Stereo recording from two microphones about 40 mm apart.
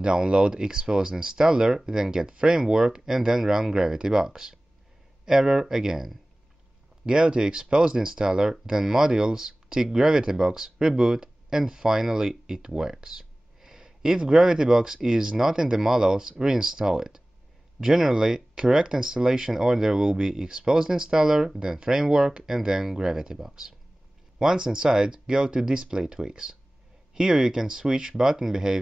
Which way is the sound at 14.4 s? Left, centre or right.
Centre.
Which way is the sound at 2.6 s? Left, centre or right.
Centre.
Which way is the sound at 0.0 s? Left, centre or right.
Right.